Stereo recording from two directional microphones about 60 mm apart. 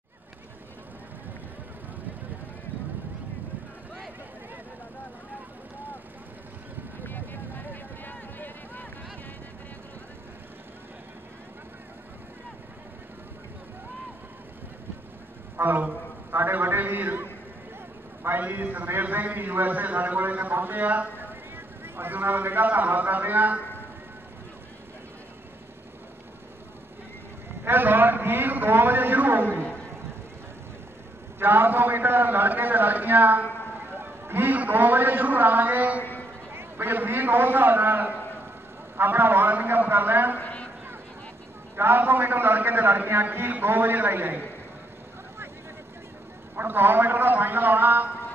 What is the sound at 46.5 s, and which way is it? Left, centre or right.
A man's voice, right.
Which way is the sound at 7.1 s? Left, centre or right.
Left.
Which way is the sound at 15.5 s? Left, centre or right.
Right.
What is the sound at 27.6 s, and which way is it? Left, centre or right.
A man's voice, right.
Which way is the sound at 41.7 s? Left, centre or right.
Right.